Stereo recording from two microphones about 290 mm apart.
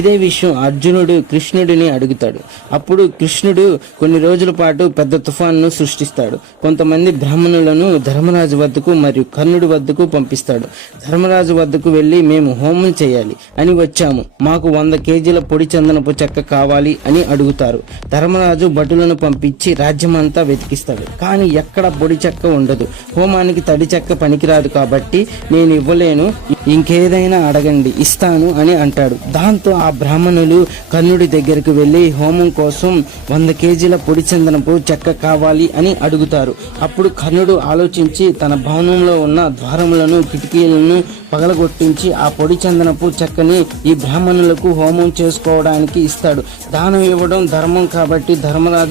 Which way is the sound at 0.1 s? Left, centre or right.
Right.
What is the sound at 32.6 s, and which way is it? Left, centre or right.
Speech, right.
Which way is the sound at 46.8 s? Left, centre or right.
Right.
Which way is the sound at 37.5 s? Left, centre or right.
Right.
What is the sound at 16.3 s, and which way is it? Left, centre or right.
A man's voice, right.